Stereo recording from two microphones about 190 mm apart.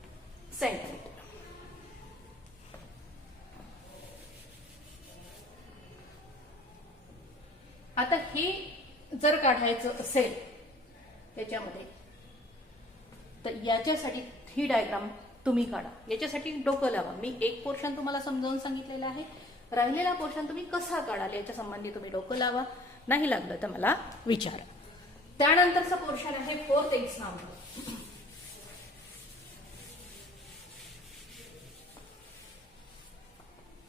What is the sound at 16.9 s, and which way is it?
A woman's voice, 5° left (ahead or behind).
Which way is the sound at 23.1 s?
10° left (ahead or behind).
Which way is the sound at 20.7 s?
5° left (ahead or behind).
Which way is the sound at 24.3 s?
25° left (ahead or behind).